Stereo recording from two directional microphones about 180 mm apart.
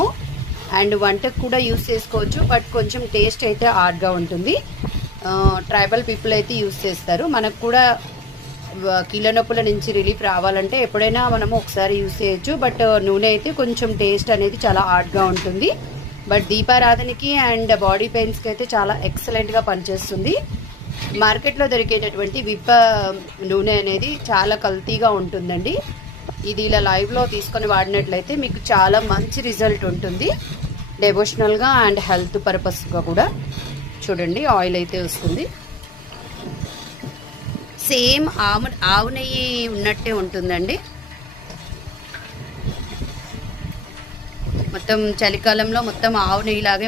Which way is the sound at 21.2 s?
15° left (ahead or behind).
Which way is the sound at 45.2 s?
Centre (ahead or behind).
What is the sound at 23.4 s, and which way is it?
Speech, 15° left (ahead or behind).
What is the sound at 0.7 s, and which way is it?
Speech, 15° left (ahead or behind).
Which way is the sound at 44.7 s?
Centre (ahead or behind).